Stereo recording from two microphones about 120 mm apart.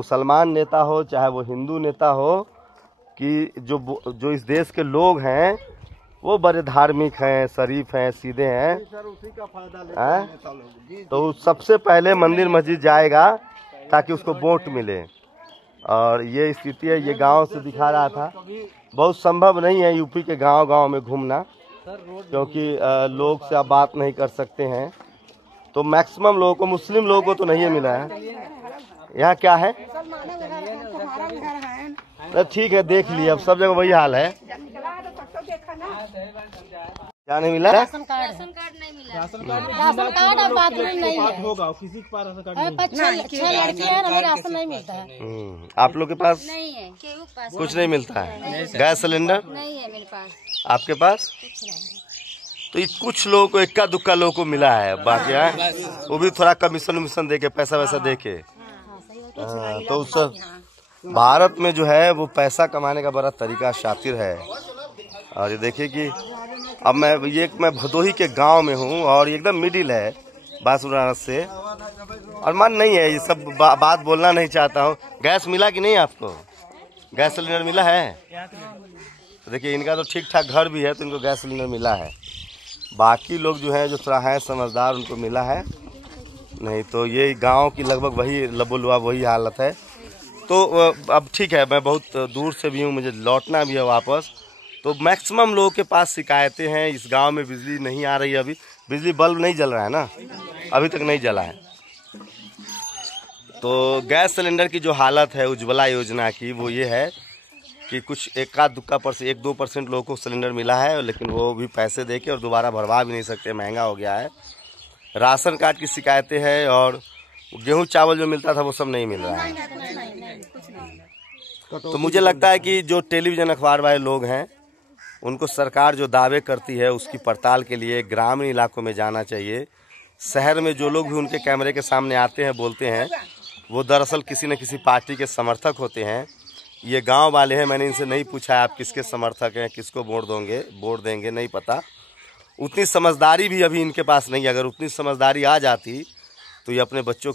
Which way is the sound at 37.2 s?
25° right (ahead or behind).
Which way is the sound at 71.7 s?
50° left (ahead or behind).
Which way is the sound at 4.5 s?
10° right (ahead or behind).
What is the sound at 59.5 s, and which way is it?
Speech, 15° right (ahead or behind).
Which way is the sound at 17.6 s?
50° right (ahead or behind).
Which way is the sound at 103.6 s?
5° left (ahead or behind).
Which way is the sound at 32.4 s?
50° right (ahead or behind).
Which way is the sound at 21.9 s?
40° right (ahead or behind).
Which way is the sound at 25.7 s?
45° right (ahead or behind).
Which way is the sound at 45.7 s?
15° right (ahead or behind).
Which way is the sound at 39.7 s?
50° right (ahead or behind).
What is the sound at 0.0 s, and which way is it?
Speech, 35° right (ahead or behind).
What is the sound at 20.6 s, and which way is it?
Speech, 45° right (ahead or behind).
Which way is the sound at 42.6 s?
50° right (ahead or behind).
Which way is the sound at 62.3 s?
30° right (ahead or behind).